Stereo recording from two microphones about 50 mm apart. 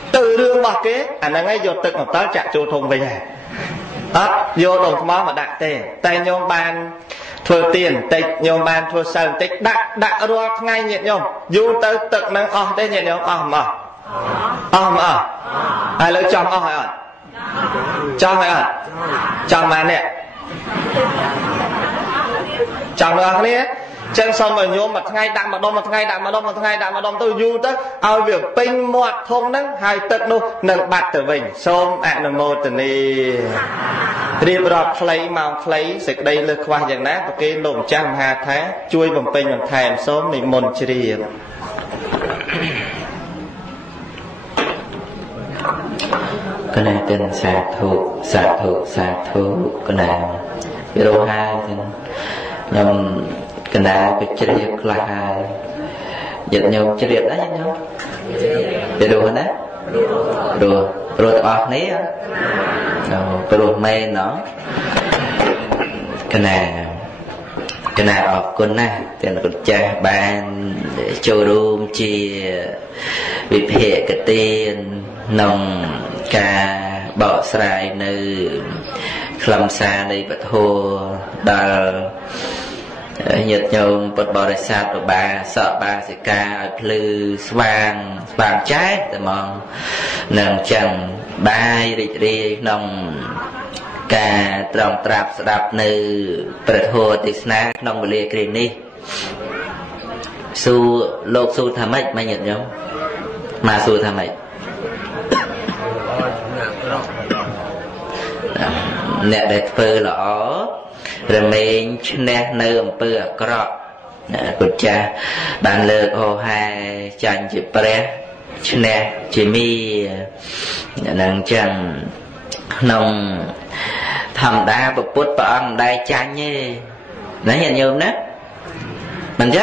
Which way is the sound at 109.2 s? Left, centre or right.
Centre.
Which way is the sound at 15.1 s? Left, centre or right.
Right.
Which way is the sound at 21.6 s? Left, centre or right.
Right.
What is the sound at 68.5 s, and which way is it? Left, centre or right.
A man's voice, centre.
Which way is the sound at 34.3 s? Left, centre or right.
Centre.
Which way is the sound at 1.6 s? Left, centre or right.
Centre.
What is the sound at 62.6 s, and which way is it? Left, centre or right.
Neigh, right.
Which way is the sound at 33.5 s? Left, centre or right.
Right.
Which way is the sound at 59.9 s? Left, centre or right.
Right.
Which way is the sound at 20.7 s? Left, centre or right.
Right.